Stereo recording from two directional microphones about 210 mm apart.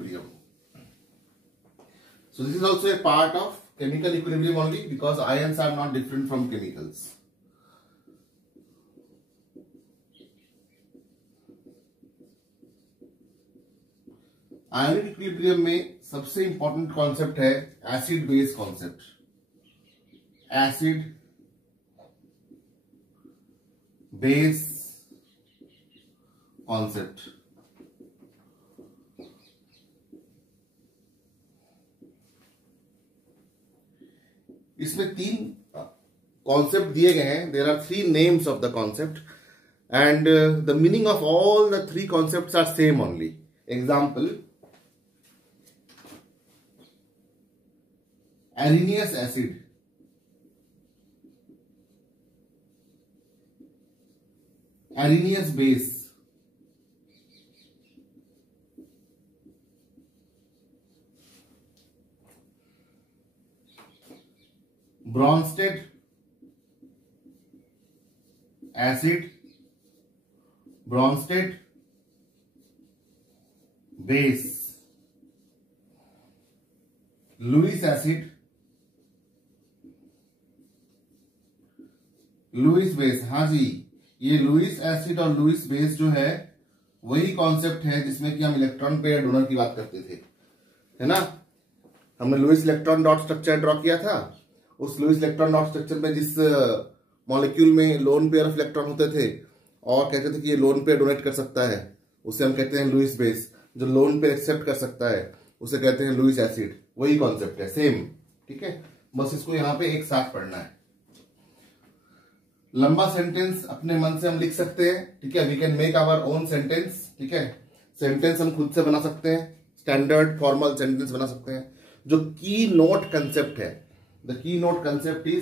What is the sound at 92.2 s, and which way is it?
Speech, 15° right (ahead or behind).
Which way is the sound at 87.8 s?
25° left (ahead or behind).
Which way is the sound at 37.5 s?
5° left (ahead or behind).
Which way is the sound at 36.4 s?
20° left (ahead or behind).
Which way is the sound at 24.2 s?
20° left (ahead or behind).